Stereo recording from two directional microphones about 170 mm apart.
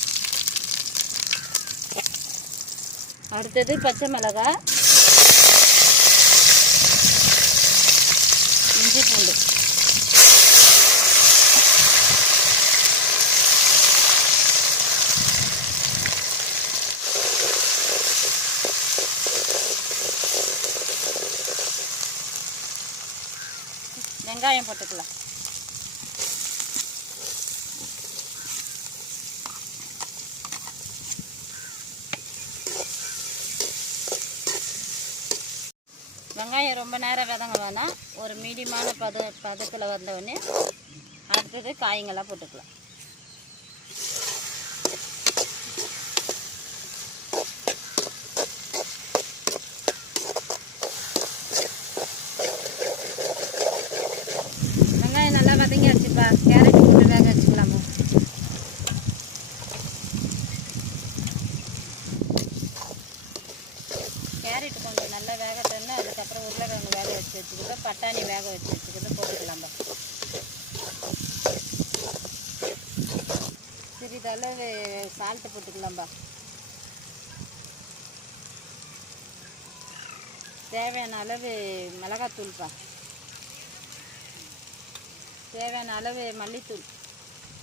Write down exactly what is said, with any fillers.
அடுத்தது பச்சை மிளகாய், இஞ்சி பூண்டு. வெங்காயம் போட்டுக்கலாம். வெங்காயம் ரொம்ப நேரம் வதங்க வேணாம், ஒரு மீடியமான பத பதத்தில் வந்தவொடனே அடுத்தது காய்ங்கெல்லாம் போட்டுக்கலாம். வெங்காயம் நல்லா வதங்கி வச்சுப்பா, கேரட் போட்டு வேக வச்சுக்கலாமா. கேரட் கொஞ்சம் நல்லா வேகட்டோன்னு அதுக்கப்புறம் உருளைக்கிழங்கு வேக வச்சு வச்சுக்கிட்டு பட்டாணி வேக வச்சு வச்சுக்கிட்டு போட்டுக்கலாம்பா. சிறிதளவு சால்ட்டு போட்டுக்கலாம்பா. தேவையான அளவு மிளகாத்தூள்ப்பா, தேவையான அளவு மல்லித்தூள்,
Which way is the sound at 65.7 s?
45° right (ahead or behind).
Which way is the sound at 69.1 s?
20° right (ahead or behind).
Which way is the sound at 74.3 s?
45° right (ahead or behind).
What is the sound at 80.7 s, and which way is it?
Speech, 45° right (ahead or behind).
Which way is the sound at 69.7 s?
10° right (ahead or behind).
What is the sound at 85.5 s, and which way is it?
Speech, 40° right (ahead or behind).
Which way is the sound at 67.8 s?
45° right (ahead or behind).